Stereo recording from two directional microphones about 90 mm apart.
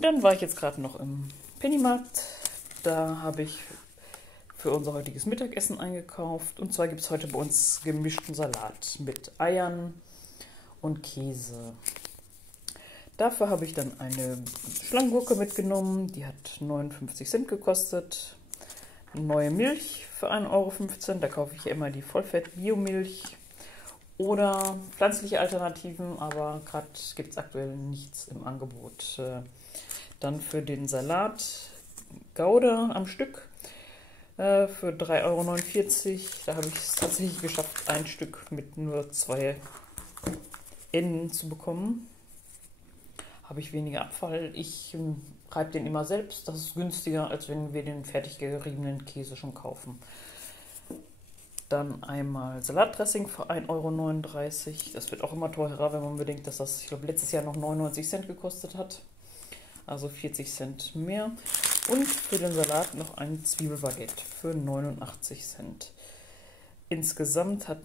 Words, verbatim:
Dann war ich jetzt gerade noch im Pennymarkt. Da habe ich für unser heutiges Mittagessen eingekauft. Und zwar gibt es heute bei uns gemischten Salat mit Eiern und Käse. Dafür habe ich dann eine Schlangengurke mitgenommen. Die hat neunundfünfzig Cent gekostet. Neue Milch für ein Euro fünfzehn. Da kaufe ich immer die Vollfett-Biomilch. Oder pflanzliche Alternativen, aber gerade gibt es aktuell nichts im Angebot. Dann für den Salat Gouda am Stück für drei Euro neunundvierzig. Da habe ich es tatsächlich geschafft, ein Stück mit nur zwei Enden zu bekommen. Habe ich weniger Abfall. Ich reibe den immer selbst. Das ist günstiger, als wenn wir den fertig geriebenen Käse schon kaufen. Dann einmal Salatdressing für ein Euro neununddreißig. Das wird auch immer teurer, wenn man bedenkt, dass das, ich glaube, letztes Jahr noch neunundneunzig Cent gekostet hat. Also vierzig Cent mehr. Und für den Salat noch ein Zwiebelbaguette für neunundachtzig Cent. Insgesamt hat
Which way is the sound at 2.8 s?
25° left (ahead or behind).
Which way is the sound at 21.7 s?
30° left (ahead or behind).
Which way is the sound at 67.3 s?
15° left (ahead or behind).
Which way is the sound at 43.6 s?
30° left (ahead or behind).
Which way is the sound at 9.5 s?
45° left (ahead or behind).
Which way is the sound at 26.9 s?
45° left (ahead or behind).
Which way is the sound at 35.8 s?
55° left (ahead or behind).